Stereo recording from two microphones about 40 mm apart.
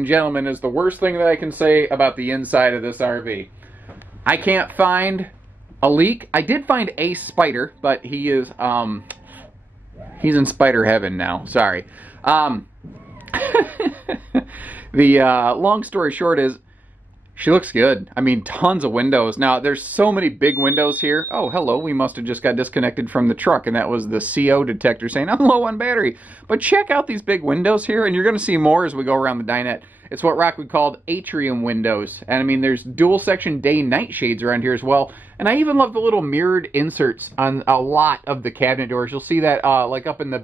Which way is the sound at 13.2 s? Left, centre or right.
Right.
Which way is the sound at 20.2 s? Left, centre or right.
Right.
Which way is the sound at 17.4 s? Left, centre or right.
Right.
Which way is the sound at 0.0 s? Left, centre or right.
Right.